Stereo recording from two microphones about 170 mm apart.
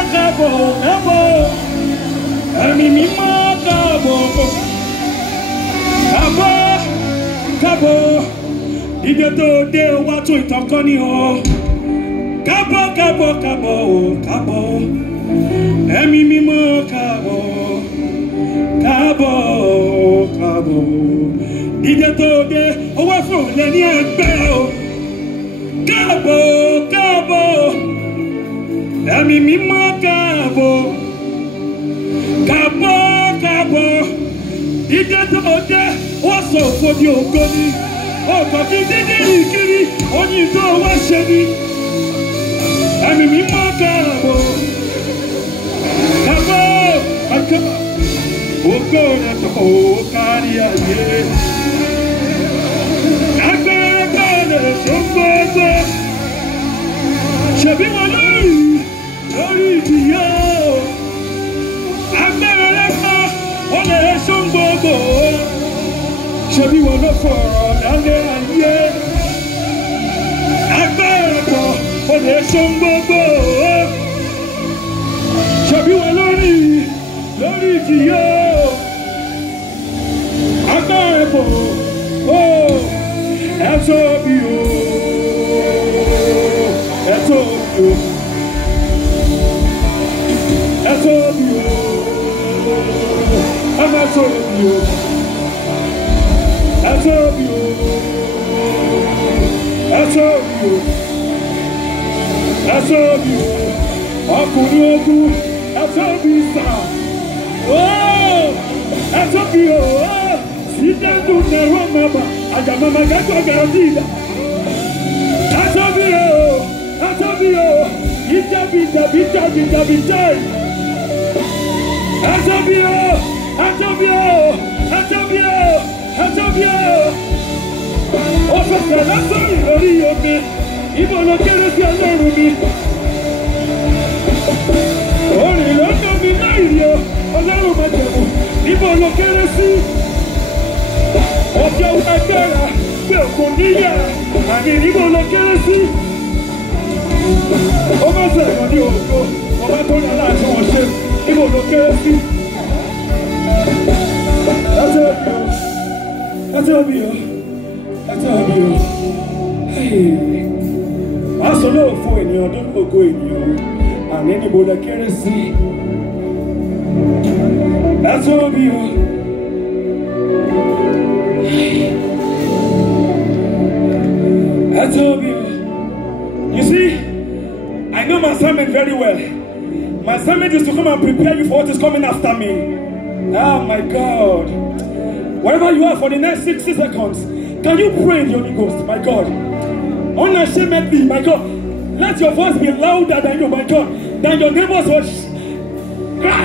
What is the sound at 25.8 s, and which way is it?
Music, 60° left (ahead or behind).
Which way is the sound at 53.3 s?
60° left (ahead or behind).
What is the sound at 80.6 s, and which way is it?
Speech, 40° left (ahead or behind).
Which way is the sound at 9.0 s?
60° left (ahead or behind).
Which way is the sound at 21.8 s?
60° left (ahead or behind).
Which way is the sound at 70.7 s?
60° left (ahead or behind).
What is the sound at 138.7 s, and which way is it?
Music, 35° left (ahead or behind).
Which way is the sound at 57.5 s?
60° left (ahead or behind).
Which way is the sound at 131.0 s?
35° left (ahead or behind).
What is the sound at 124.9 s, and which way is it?
Music, 35° left (ahead or behind).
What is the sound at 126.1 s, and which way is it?
Speech, 35° left (ahead or behind).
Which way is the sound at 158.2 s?
35° left (ahead or behind).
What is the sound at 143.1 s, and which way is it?
Speech, 35° left (ahead or behind).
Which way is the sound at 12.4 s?
60° left (ahead or behind).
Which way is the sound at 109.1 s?
40° left (ahead or behind).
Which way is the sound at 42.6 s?
60° left (ahead or behind).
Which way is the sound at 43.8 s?
60° left (ahead or behind).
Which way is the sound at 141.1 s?
35° left (ahead or behind).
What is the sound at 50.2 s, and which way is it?
Music, 60° left (ahead or behind).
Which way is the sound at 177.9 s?
40° left (ahead or behind).